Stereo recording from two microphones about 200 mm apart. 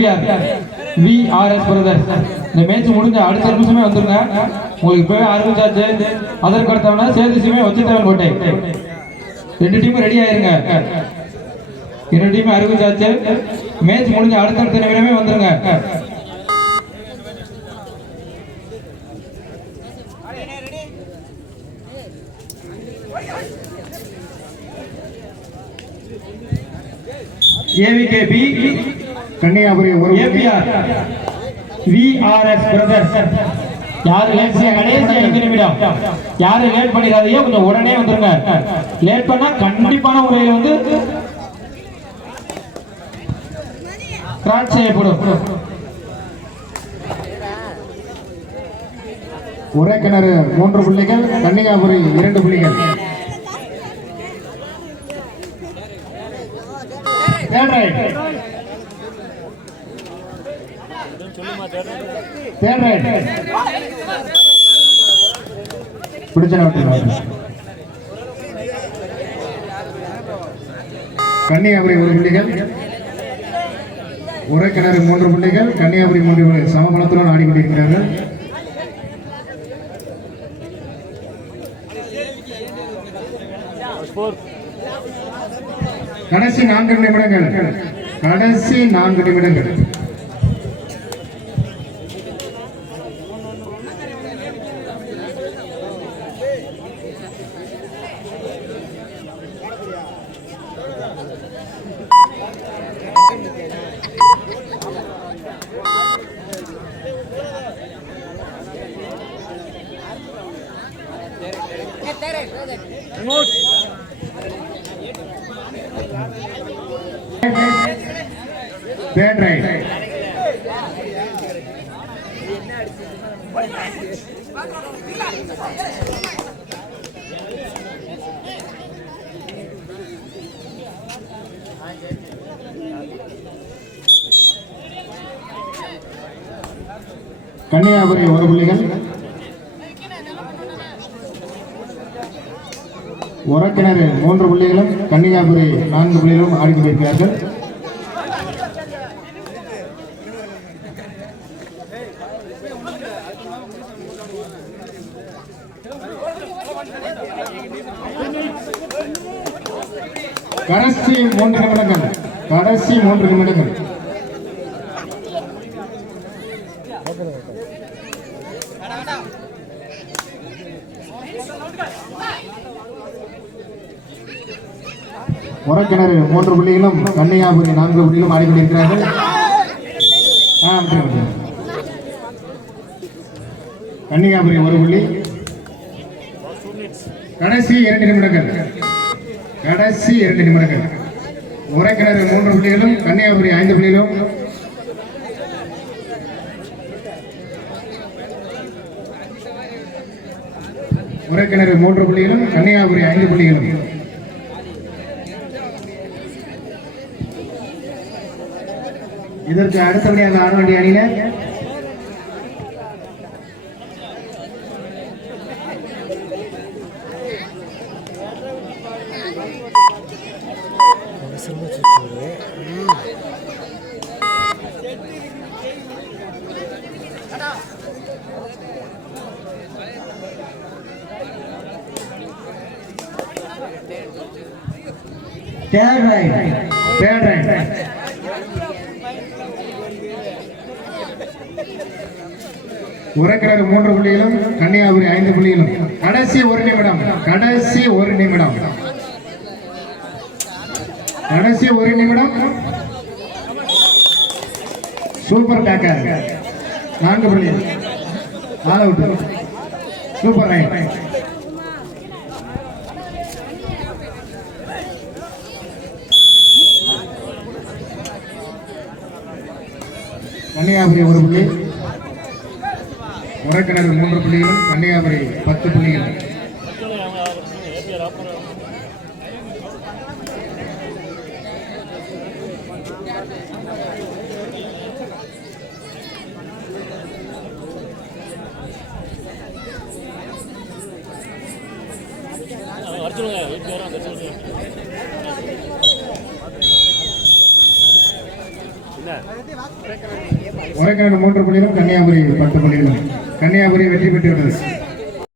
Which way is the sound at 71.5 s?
45° left (ahead or behind).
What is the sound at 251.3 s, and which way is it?
A man's voice, 55° left (ahead or behind).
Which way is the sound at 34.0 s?
25° left (ahead or behind).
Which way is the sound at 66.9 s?
35° left (ahead or behind).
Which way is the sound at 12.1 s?
35° left (ahead or behind).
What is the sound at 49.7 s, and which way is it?
A man's voice, 25° left (ahead or behind).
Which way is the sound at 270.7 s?
30° left (ahead or behind).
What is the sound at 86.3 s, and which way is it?
A man's voice, 55° left (ahead or behind).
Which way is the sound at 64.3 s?
25° left (ahead or behind).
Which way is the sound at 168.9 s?
5° right (ahead or behind).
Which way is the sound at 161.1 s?
20° right (ahead or behind).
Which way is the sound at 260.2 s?
50° left (ahead or behind).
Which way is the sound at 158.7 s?
15° right (ahead or behind).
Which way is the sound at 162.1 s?
30° left (ahead or behind).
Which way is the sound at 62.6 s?
30° left (ahead or behind).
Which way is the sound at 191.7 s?
60° left (ahead or behind).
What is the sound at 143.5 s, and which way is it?
A man's voice, 30° left (ahead or behind).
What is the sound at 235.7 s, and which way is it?
A man's voice, 55° left (ahead or behind).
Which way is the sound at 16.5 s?
20° right (ahead or behind).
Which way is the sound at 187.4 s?
55° left (ahead or behind).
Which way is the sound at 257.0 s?
45° left (ahead or behind).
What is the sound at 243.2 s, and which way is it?
A man's voice, 60° left (ahead or behind).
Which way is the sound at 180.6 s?
35° left (ahead or behind).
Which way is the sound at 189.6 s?
60° left (ahead or behind).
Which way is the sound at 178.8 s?
5° right (ahead or behind).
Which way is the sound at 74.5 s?
55° left (ahead or behind).